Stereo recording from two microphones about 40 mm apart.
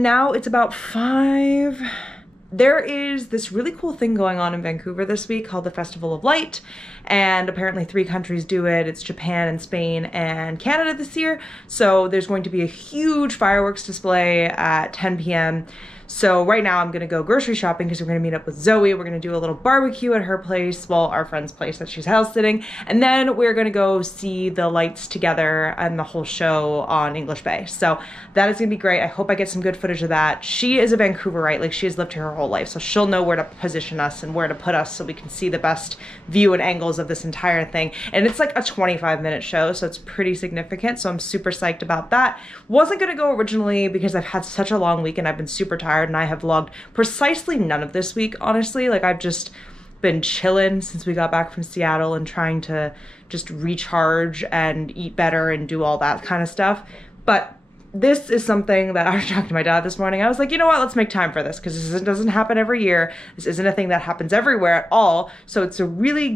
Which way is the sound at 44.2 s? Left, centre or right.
Left.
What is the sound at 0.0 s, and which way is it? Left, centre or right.
A woman's voice, left.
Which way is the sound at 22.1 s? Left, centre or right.
Left.